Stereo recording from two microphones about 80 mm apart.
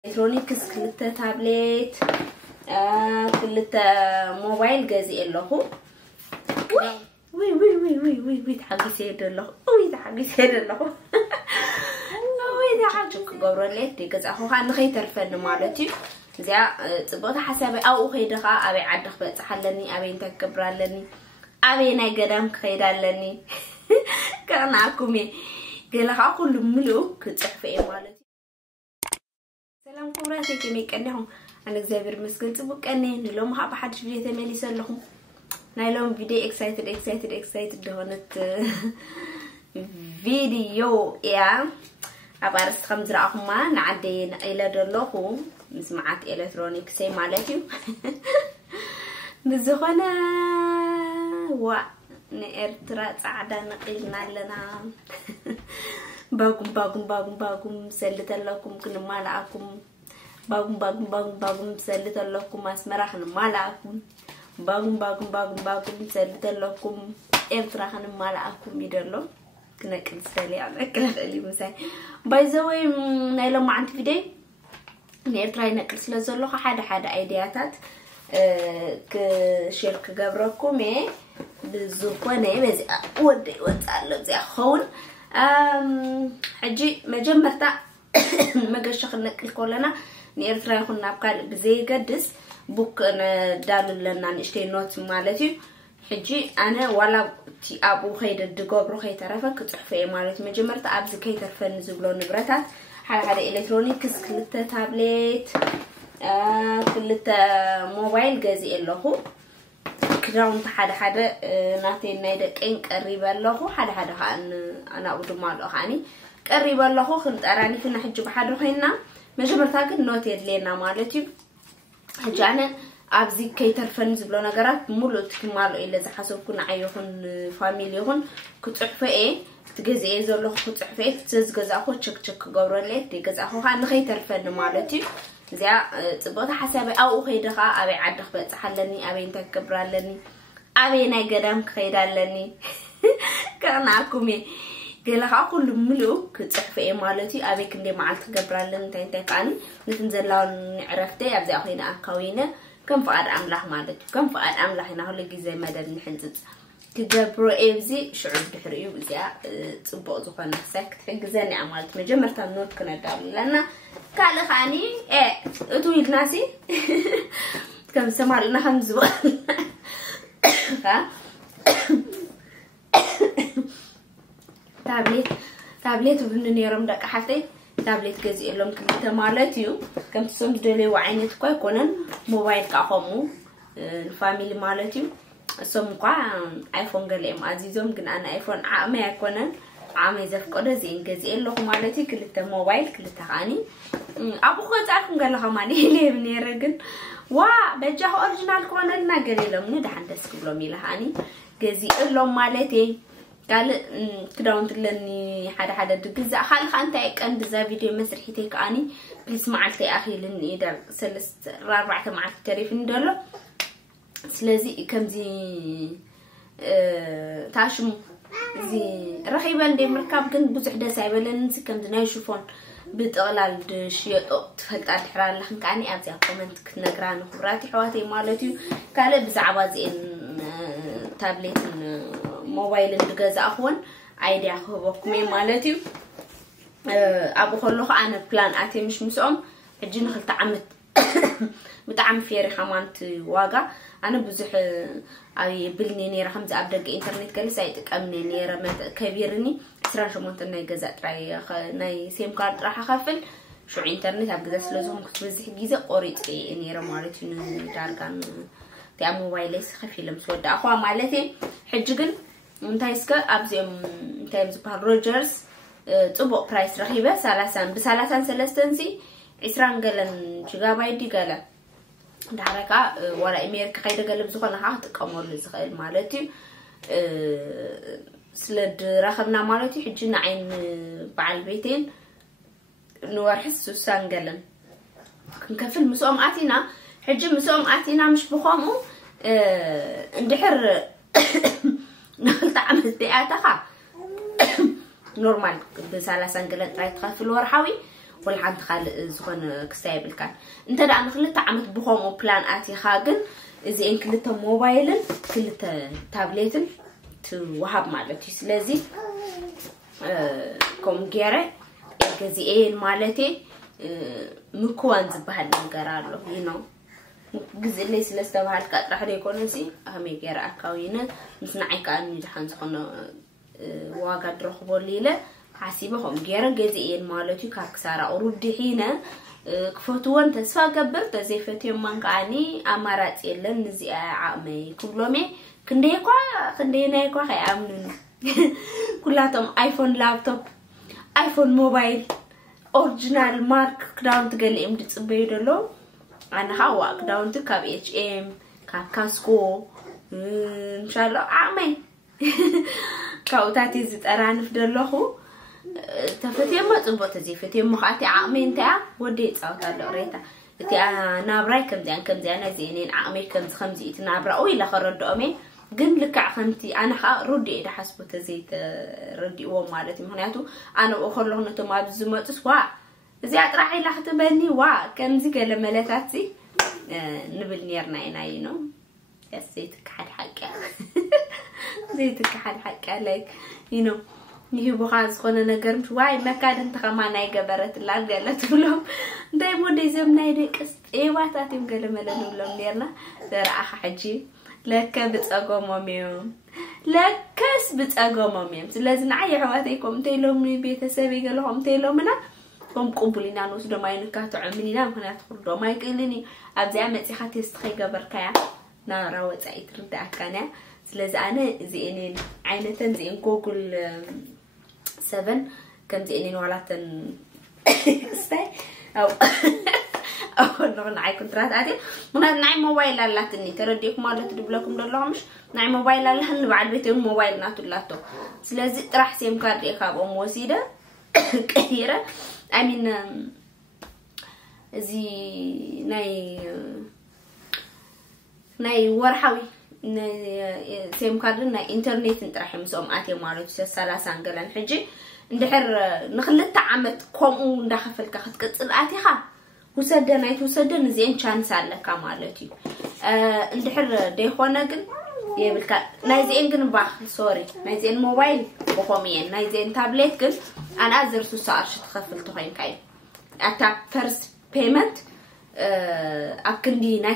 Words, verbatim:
إلكترونيكس كلتا تابلت آه كلتا موبايل جازي اللهو وي وي وي وي وي وي تحقي سيد الله وي تحقي سيد الله وي تحقي كبر ليت ديكز أخو خان خي ترفن مالتي زي تبغى حسابي أو خي دخا أبي عدخ بتحلني أبي أنت كبرلني أبي نقدم خيرلني كان أكمي قال أقول ملوك تحفي مالتي سلام كوراتي كمي كأنهم أنا زابر مسكين تبوك أني نلوم حاب حد فيديو ثمانية سلهم نايلهم فيديو excited excited excited دهونت فيديو يا أبارس خمس رأخما نعدين إلى دلوخو مسمعات إلكترونيكس مالتي بزخنا و نيرترا صعدا نقيلنا لنا باكم باكم باكم باكم سلت لكم كن مالعكم باكم باكم باكم باكم سلت لكم اسمرا خن مالعكم باكم باكم باكم باكم سلت لكم إرترا خن مالعكم يدلو كنا كنسالي على كلام اللي مساي باي ذا واي نايلو ما عندي فيديو نيرترا ينقل سلازلو حدا حدا ايدياتات كشركة جبركم إيه بالزوجة بس ودي وتعلم زي خون حجي مجمرتا ما جش خلنا الكلنا نيرترا يخون نبقى بزي قدس بوك أنا دال لنا نشتري نوت مالتي حجي أنا ولا تي أبو خير الدجاج روحي تعرفه كتحفي مالتي مجمرتا أبز كي تعرفن زبلون نبرتات حال هذا إلكترونيكس كلتا تابلت آه كلتا موبايل جازي اللهو كراون حدا حدا ناتي نايدك إنك قريب اللهو حدا حدا خان أنا أقول ماله خاني قريب اللهو خلت أراني كنا حجب حدا خينا مجبر تاكد نوتي لينا مالتي حجانا أبزي كي ترفن زبلو نجارات مولو تكمالو إلا إذا حسب كنا عيوهن فاميليهن كتعرفه إيه تجزء إيه زلوا كتعرفه إيه تجزء جزء أخو تشك تشك جورلة تجزء أخو خان خي ترفن مالتي زي تبغى حسابي أو خي دخا أبي عدخ بتحلني أبي أنت كبرلني أبي نقدم خيرلني كان أكمي قال أقول ملوك تحفي مالتي أبي كندي معلت كبرلن تين تكاني نتنزل لون عرفتي أبزي أخينا أكوينا كم فقد أملح مالتي كم فقد أملح هنا هو اللي زي مدن نحنزت كجبرو إبزي شعور بحريو زي تبغى زخنا سكت حجزني عملت مجمر تنوت كنا دابل لنا قال خاني إيه أتويل ناسي كم سمع لنا خمس وقت ها تابلت تابلت وبنني يرم دك حتى تابلت جزء لهم كم مالتيو كم تسمع دلي وعينت كوي كونن موبايل كأخمو الفاميلي مالتيو سوم قام آيفون قال إم عزيزهم كن أنا آيفون عام يكونن عام يزف كده زين جزء لهم مالتي كلتا موبايل كلتا خاني أبو خد أكون قال لهم أنا ليه مني رجل وا بجاه أورجينال كونن ما قال لهم نده حدث كلهم ميلهاني جزء لهم مالتي قال كداون تلني حدا حدا دجزء خال خان تايك عند ذا فيديو مسرحيتي كأني بس معلتي أخي لني ده سلست رابعة معلت تعرفين دلو سلازي كم زي أه تعشم زي رخيبا دي مركب كن بزح ده سايبلن كم دنا يشوفون بتغلال شيء تفلت على الحران لحن كأني أبزي كومنت كنا جران خبراتي حواتي مالتي قال بزعبا زي إن تابلت موبايل الجزء أخوان عيدي أخو بكمي مالتي أبو خلوه أنا بلان أتي مش مسؤوم الجن خلت عمت متعم فيري خمانت واقع أنا بزح أي بلني نيرة خمسة أبدأ إنترنت كله سايتك أمني نيرة كبيرني سران شو مانت ناي جزات راي ناي سيم كارد راح أخفل شو إنترنت أبغى أسلزهم بزح جيزة قريت إيه نيرة مارتي داركان تاع موبايلس خفيل مسود أخوة مالتي حججن منتايسكا أبزيم تايمز بها روجرز تبغى برايس رخيبة سلاسان بسلاسان سلستنسي عسران قالن جيجا بايدي قاله داركا ولا أمريكا خير قال بزخنا حاط كمر لزخيل مالتي سلد رخبنا مالتي حجنا عين بعل بيتين نور حسو سان قالن كنكفل مسؤوم آتينا حجي مسؤوم آتينا مش بخامو اندحر نقلت عملت بيئاتها نورمال بسلاسان قالن رايت خافل ورحاوي ولا عند خال زخن كستايبل كان انت دا انا خلت عملت بخوم بلان اتي خاغن اذا ان كلتا موبايلن كلتا تابليتن توهاب مالتي سلازي ا كوم غيره غزيين مالتي مكوان زبحال نغرالو ينو غزي لي سلستبحال كطرح ريكونسي اهمي غيره اكاوينه مسنعي كان يدحن زخن واغا درخبو ليله حاسبهم غير غزيين مالتي كاكسارا اورودي حينه كفوتون تسفا قبر تزيفتي مانكاني امارات يلن نزي عامي كلومي كنديكوا كندينايكوا خي امنن كلاتهم ايفون لابتوب ايفون موبايل اوريجينال مارك كداونت قال ام تصبيو دلو انا هاوا كداونت كاب اتش ام كاسكو ان شاء الله عامي كاوتاتي زطرانف دلوخو تفتي ما صبوت زيفتي مخاتي عامين تاع ودي تصاوت على ريتا تي نابراي كم ديان كم ديان زينين عامي كم خمسة تنابرا وي لا خردو امي قن لك خنتي انا خا ردي اذا حسبت زيت ردي و مالتي مخنياتو انا وخلو نتو ما بزمطس وا زي اطراحي لا ختبني وا كم زي قال ملاتاتي نبل نيرنا ايناي نو يسيتك حد حقا زيتك حد حقا لايك يو نو يهو بخاز خونه ነገር ዋይ መካድ እንተ ከማና ይገበረት ላገለት ብሎ እንዳይ ሞዴ ዘምና ይደቅስ ኤዋታቲም ገለመለን ብሎ ነርና ዘራህ ሐጂ ለከ በጸጎሞሚው ለከስ በጸጎሞሚው ስለዚህ ናይ ህዋቴኩም ተይሎም ቤተሰብ ይገለሁም ተይሎምና ቶም ቁቡሊና ነው ደማይንካቱ ዓምኒና ምክንያት ሁሉ ማይቀልኒ አብዚያ መጽሐት ይስተኸ ገበርካያ ናራው ጻይት ርዳካና ስለዚህ አነ ዚእኔን አይነተን ዚን ጎግል seven كم زينين ولاتن استاي او او نو نعي كونترات عادي منا نعي موبايل لاتني ترديكم مالت دبلكم دلهمش نعي موبايل لهن بعد بيتهم موبايل ناتو لاتو سلازي راح سيم كارد يخابو موسيده كثيره امين زي ناي ناي ورحوي سيم كاردنا انترنت نطرح مسوم اتي مالو ثلاثين قلن حجي اندحر نخلت عمت كومو ندخفلك خدقصل اتيخا وسدنايت وسدن زين چانس عليك مالتي اندحر ديخونه كن يبلكا نايزين كن باخ سوري نايزين موبايل بخومين نايزين تابلت كن انا ازرتو سارش تخفلتو هين كاي اتا فيرست بيمنت اكندي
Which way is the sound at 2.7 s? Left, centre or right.
Centre.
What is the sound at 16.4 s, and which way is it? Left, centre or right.
A woman's voice, left.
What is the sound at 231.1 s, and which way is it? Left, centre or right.
Speech, centre.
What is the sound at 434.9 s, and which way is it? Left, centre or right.
A woman's voice, centre.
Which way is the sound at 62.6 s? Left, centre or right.
Centre.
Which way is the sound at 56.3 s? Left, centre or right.
Centre.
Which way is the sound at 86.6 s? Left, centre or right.
Left.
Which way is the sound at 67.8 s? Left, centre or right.
Centre.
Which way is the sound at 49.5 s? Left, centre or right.
Centre.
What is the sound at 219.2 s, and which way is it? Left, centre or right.
Speech, centre.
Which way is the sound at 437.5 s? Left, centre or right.
Centre.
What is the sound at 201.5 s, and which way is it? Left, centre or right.
A woman's voice, centre.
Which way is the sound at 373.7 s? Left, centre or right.
Centre.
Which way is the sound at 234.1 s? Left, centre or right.
Centre.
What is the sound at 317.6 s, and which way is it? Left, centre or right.
Speech, left.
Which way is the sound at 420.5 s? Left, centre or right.
Centre.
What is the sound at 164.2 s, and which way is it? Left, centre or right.
A woman's voice, left.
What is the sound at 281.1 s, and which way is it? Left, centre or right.
Speech, centre.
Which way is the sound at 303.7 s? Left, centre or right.
Left.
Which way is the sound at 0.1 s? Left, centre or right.
Left.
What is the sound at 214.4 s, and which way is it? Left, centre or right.
Speech, left.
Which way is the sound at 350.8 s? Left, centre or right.
Centre.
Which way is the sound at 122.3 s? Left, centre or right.
Centre.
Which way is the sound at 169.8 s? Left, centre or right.
Centre.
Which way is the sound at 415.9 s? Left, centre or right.
Left.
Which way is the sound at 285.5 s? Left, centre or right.
Centre.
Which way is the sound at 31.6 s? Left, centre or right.
Centre.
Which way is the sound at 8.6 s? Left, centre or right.
Centre.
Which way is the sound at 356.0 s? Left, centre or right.
Centre.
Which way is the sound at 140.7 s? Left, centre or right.
Left.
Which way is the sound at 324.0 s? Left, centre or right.
Centre.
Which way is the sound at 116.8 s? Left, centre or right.
Left.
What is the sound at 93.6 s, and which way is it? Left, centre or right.
Speech, centre.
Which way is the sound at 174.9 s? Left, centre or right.
Centre.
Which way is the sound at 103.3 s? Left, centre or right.
Centre.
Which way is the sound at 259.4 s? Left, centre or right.
Centre.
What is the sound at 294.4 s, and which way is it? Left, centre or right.
Cough, centre.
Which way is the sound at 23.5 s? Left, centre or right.
Left.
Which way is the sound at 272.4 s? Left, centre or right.
Centre.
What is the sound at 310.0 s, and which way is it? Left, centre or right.
Speech, centre.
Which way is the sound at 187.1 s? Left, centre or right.
Centre.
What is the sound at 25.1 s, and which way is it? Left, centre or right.
A woman's voice, left.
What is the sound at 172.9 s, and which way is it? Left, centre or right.
Cough, centre.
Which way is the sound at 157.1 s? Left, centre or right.
Left.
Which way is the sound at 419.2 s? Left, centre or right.
Centre.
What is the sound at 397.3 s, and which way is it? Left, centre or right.
A woman's voice, centre.